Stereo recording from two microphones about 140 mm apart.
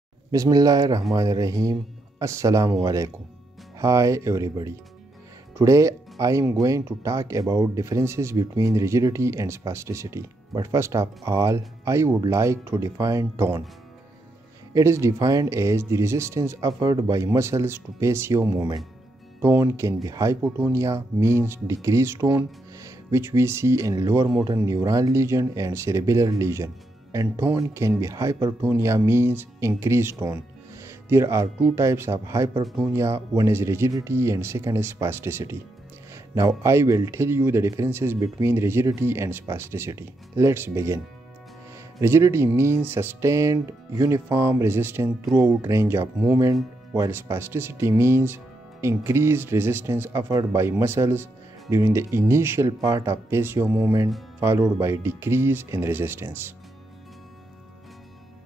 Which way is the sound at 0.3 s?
25° right (ahead or behind).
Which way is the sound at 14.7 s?
20° right (ahead or behind).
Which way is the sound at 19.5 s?
20° right (ahead or behind).